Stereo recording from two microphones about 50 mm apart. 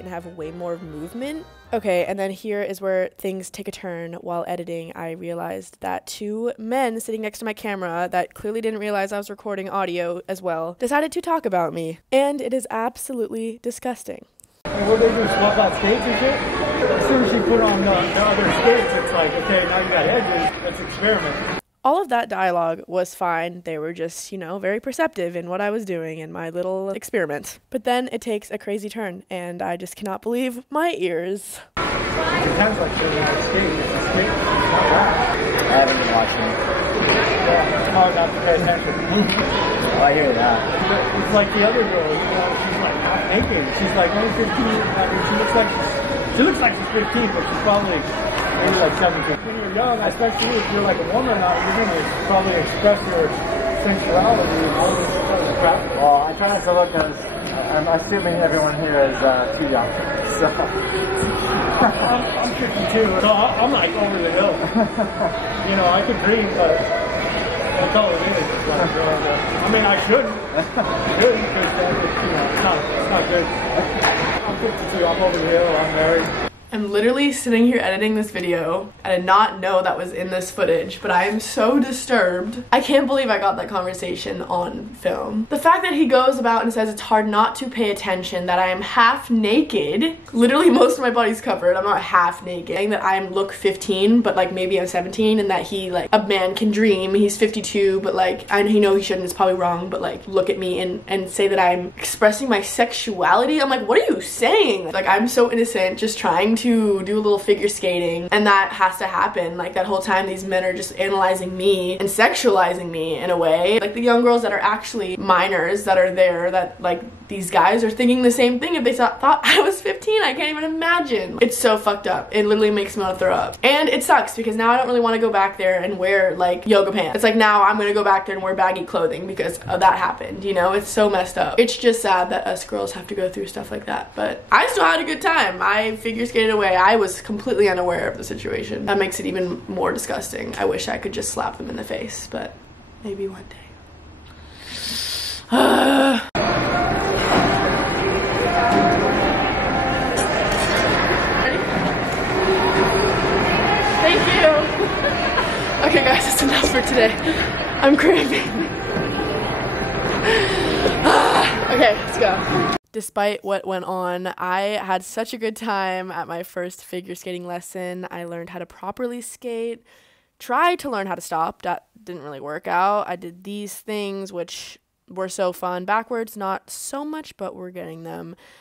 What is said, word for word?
and have way more movement. Okay, and then here is where things take a turn. While editing, I realized that two men sitting next to my camera that clearly didn't realize I was recording audio as well decided to talk about me, and it is absolutely disgusting. And what they do, swap out skates and shit? As soon as you put on the, the other skates, it's like, okay, now you got edges, let's experiment. All of that dialogue was fine. They were just, you know, very perceptive in what I was doing in my little experiment. But then it takes a crazy turn, and I just cannot believe my ears. It depends like shit when I skate. It's a skate. It's not bad. I haven't been watching it. Yeah, it's hard not to pay attention. Oh, I hear that. It's like the other girl, you know, she's like not naked. She's like only fifteen. I mean, she looks like she's, she looks like she's fifteen, but she's probably maybe like seventeen. When you're young, especially if you're like a woman now, you're going to probably express your sensuality and all this crap. Well, I try not to look as, I'm assuming everyone here is uh, too young. So. I'm, I'm fifty-two, so I'm like over the hill. You know, I could dream, but that's all it is. Like, uh, I mean, I shouldn't. I shouldn't, because uh, you know, it's not, it's not good. I'm fifty-two, I'm over the hill, I'm married. I'm literally sitting here editing this video. I did not know that was in this footage, but I am so disturbed. I can't believe I got that conversation on film. The fact that he goes about and says it's hard not to pay attention, that I am half naked. Literally most of my body's covered. I'm not half naked. Saying that I look fifteen, but like maybe I'm seventeen, and that he, like, a man can dream. He's fifty-two, but like, I know he shouldn't, it's probably wrong, but like, look at me and, and say that I'm expressing my sexuality. I'm like, what are you saying? Like, I'm so innocent, just trying to to do a little figure skating, and that has to happen. Like, that whole time these men are just analyzing me and sexualizing me in a way. Like, the young girls that are actually minors that are there, that like these guys are thinking the same thing if they thought, thought I was fifteen. I can't even imagine. It's so fucked up. It literally makes me want to throw up. And it sucks because now I don't really want to go back there and wear like yoga pants. It's like now I'm gonna go back there and wear baggy clothing because of that happened, you know? It's so messed up. It's just sad that us girls have to go through stuff like that, but I still had a good time. I figure skated away. I was completely unaware of the situation. That makes it even more disgusting. I wish I could just slap them in the face, but maybe one day. Thank you. Okay guys, that's enough for today. I'm cramping. Okay, let's go. Despite what went on, I had such a good time at my first figure skating lesson. I learned how to properly skate, tried to learn how to stop. That didn't really work out. I did these things, which were so fun. Backwards, not so much, but we're getting them.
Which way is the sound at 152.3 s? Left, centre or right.
Right.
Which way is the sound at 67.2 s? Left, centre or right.
Right.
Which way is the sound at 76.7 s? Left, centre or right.
Centre.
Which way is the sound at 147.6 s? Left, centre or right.
Left.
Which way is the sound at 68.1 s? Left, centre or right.
Right.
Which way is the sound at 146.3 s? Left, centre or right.
Right.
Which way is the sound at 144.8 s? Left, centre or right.
Centre.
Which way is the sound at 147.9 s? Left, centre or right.
Right.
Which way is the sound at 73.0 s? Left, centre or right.
Left.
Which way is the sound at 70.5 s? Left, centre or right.
Left.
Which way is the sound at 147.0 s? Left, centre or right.
Left.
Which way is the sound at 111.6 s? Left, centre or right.
Left.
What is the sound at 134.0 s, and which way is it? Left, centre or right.
A woman's voice, centre.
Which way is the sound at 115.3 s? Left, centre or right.
Centre.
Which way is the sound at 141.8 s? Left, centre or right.
Left.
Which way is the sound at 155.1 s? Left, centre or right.
Right.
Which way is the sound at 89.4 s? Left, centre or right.
Left.